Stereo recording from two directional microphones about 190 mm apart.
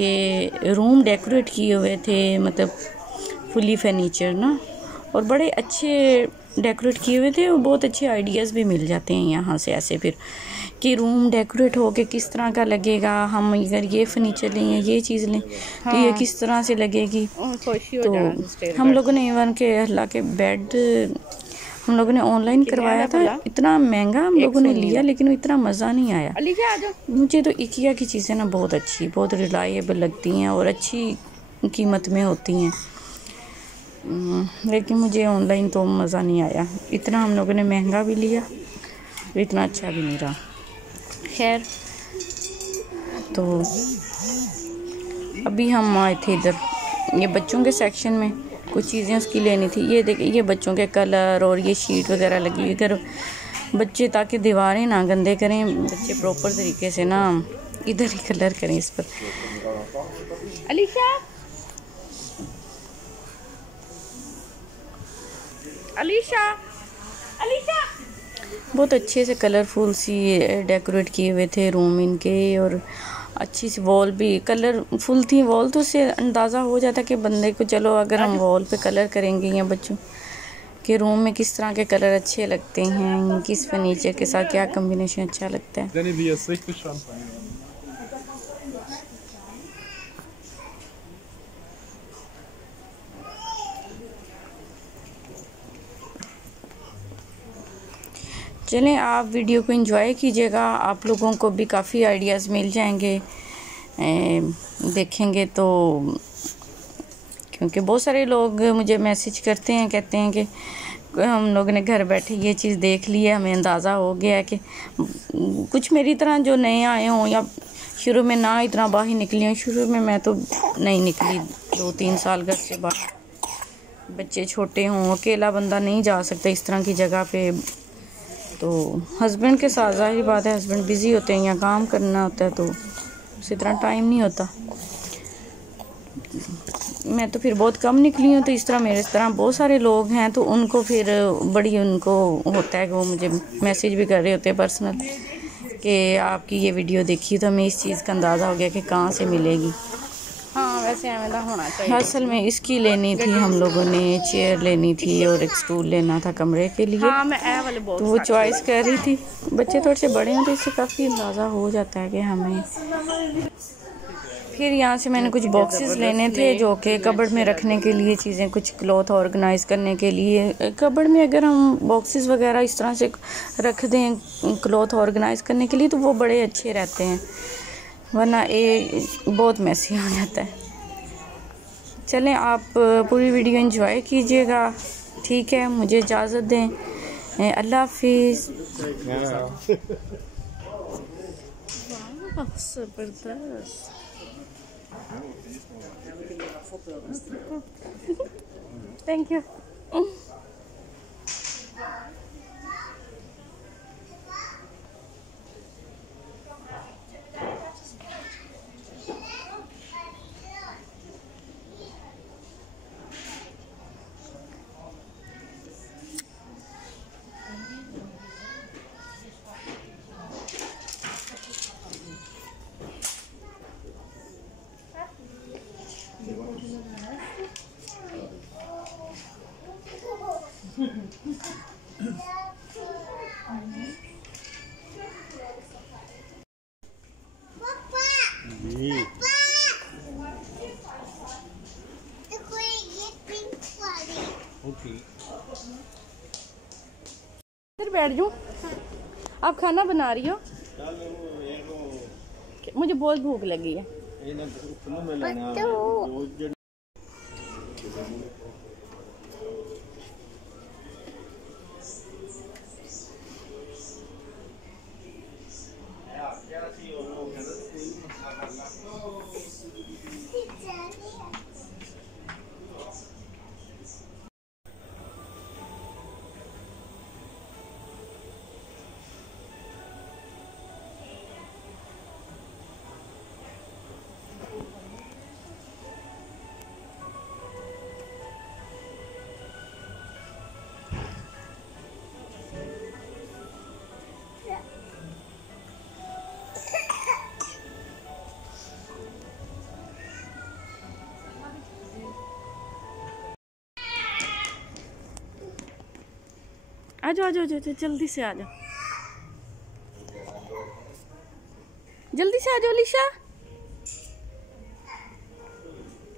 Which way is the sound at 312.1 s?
15° right (ahead or behind).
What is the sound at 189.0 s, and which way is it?
Speech, 50° right (ahead or behind).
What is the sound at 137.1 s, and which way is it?
Speech, centre (ahead or behind).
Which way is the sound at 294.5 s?
40° left (ahead or behind).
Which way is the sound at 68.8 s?
Centre (ahead or behind).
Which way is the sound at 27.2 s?
5° right (ahead or behind).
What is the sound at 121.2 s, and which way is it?
Speech, 45° right (ahead or behind).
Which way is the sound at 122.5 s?
45° right (ahead or behind).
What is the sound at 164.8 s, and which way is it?
Speech, 5° right (ahead or behind).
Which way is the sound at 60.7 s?
10° left (ahead or behind).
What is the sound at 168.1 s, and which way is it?
Speech, 10° right (ahead or behind).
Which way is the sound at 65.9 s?
5° right (ahead or behind).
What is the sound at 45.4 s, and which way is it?
Speech, centre (ahead or behind).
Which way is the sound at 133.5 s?
Centre (ahead or behind).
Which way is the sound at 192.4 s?
Centre (ahead or behind).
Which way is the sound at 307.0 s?
5° right (ahead or behind).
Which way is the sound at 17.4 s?
15° right (ahead or behind).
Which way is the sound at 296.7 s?
50° left (ahead or behind).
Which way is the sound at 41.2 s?
5° right (ahead or behind).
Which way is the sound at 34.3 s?
5° right (ahead or behind).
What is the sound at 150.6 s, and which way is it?
Speech, 15° right (ahead or behind).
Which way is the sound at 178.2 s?
5° right (ahead or behind).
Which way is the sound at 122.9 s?
45° right (ahead or behind).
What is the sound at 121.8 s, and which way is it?
Speech, centre (ahead or behind).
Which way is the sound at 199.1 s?
10° right (ahead or behind).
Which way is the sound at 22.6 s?
5° right (ahead or behind).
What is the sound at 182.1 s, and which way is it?
A woman's voice, 5° right (ahead or behind).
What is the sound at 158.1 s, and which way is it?
Speech, centre (ahead or behind).